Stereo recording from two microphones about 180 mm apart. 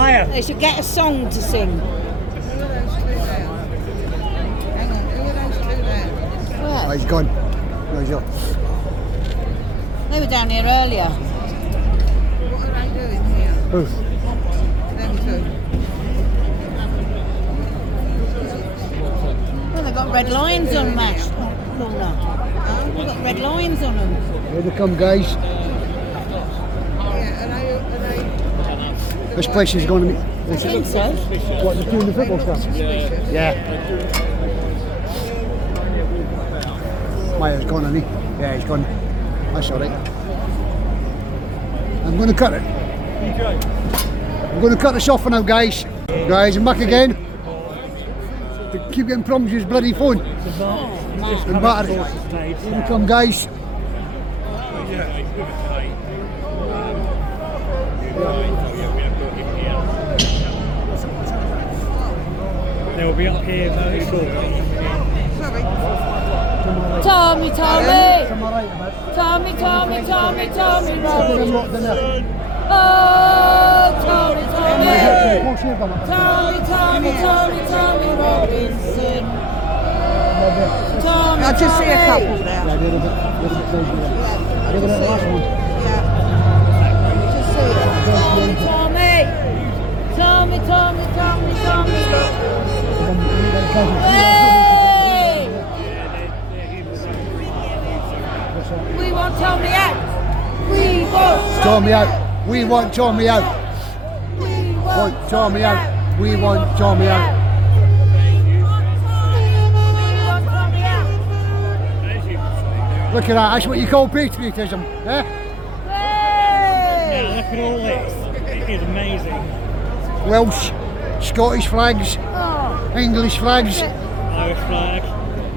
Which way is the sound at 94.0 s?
30° left (ahead or behind).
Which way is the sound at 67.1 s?
25° left (ahead or behind).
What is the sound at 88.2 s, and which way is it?
Music, 45° left (ahead or behind).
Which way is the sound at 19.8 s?
25° left (ahead or behind).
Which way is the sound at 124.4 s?
40° left (ahead or behind).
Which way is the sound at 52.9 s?
20° right (ahead or behind).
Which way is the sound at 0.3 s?
40° left (ahead or behind).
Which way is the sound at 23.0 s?
35° left (ahead or behind).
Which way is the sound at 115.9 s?
10° left (ahead or behind).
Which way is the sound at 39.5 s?
25° right (ahead or behind).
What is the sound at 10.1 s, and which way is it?
Speech, 30° left (ahead or behind).